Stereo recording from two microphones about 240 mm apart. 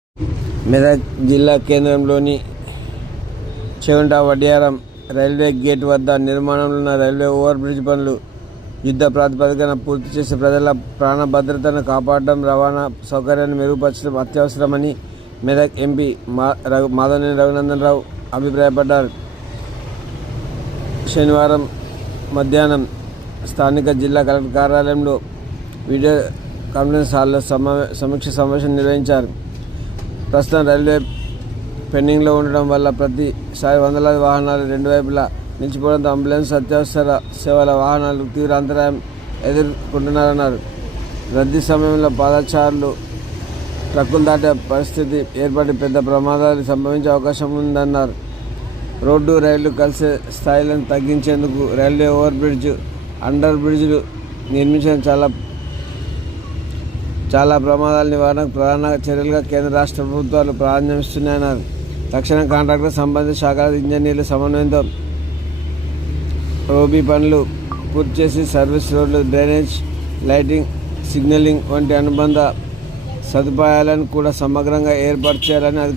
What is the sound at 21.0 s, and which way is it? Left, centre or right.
Speech, right.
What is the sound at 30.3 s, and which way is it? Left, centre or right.
Speech, right.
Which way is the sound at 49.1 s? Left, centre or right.
Right.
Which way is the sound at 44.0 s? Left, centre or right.
Centre.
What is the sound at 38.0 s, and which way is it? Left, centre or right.
Speech, right.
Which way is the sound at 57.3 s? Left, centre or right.
Right.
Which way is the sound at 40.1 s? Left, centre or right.
Centre.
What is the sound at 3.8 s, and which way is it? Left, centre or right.
A man's voice, centre.